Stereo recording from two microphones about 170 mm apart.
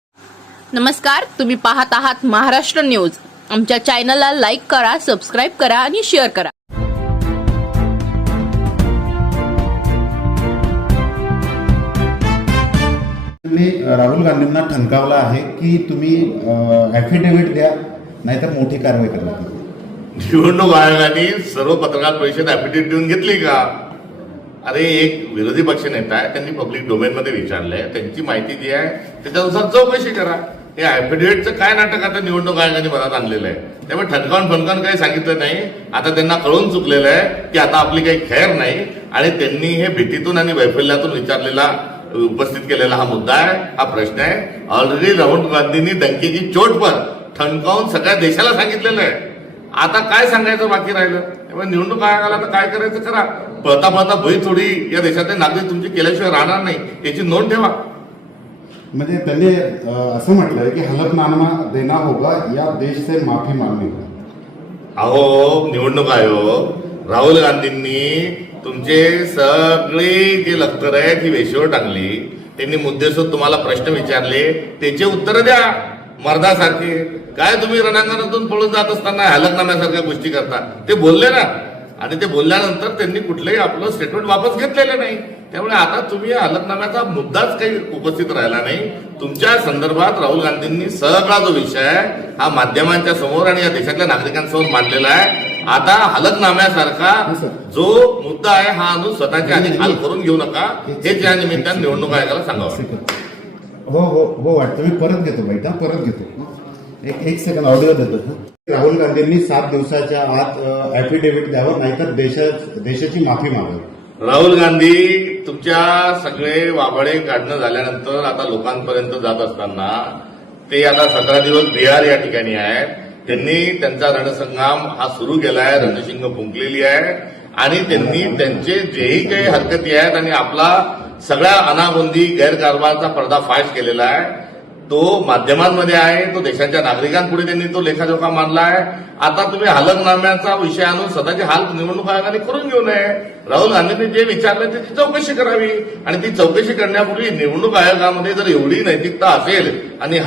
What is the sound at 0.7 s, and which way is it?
A woman's voice, 5° left (ahead or behind).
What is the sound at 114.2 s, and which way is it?
Speech, centre (ahead or behind).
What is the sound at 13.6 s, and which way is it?
A man's voice, 65° left (ahead or behind).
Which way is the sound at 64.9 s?
Centre (ahead or behind).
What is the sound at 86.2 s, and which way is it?
A man's voice, centre (ahead or behind).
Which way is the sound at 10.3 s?
Centre (ahead or behind).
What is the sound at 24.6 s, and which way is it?
A man's voice, centre (ahead or behind).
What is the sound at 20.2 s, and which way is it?
A woman's voice, centre (ahead or behind).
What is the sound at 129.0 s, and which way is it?
A man's voice, centre (ahead or behind).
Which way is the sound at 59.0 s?
50° left (ahead or behind).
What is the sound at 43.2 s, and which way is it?
A man's voice, centre (ahead or behind).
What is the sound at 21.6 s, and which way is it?
A man's voice, centre (ahead or behind).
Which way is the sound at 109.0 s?
60° left (ahead or behind).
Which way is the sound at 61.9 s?
50° left (ahead or behind).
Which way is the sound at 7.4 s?
Centre (ahead or behind).